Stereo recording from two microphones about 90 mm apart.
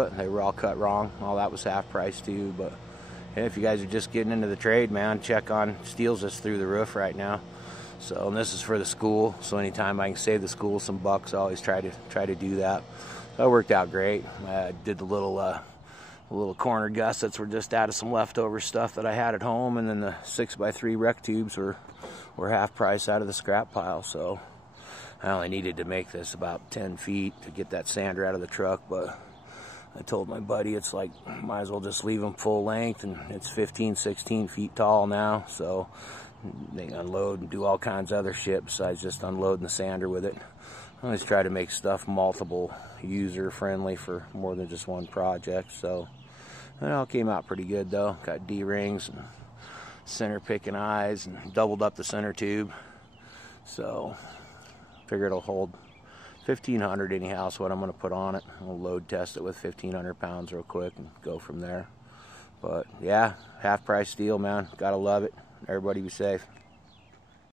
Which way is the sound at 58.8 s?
15° left (ahead or behind).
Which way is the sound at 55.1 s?
15° left (ahead or behind).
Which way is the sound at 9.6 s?
20° left (ahead or behind).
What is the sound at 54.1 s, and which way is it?
Speech, 35° left (ahead or behind).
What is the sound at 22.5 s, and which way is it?
Speech, 30° left (ahead or behind).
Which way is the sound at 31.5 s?
35° left (ahead or behind).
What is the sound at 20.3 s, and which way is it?
Speech, 15° left (ahead or behind).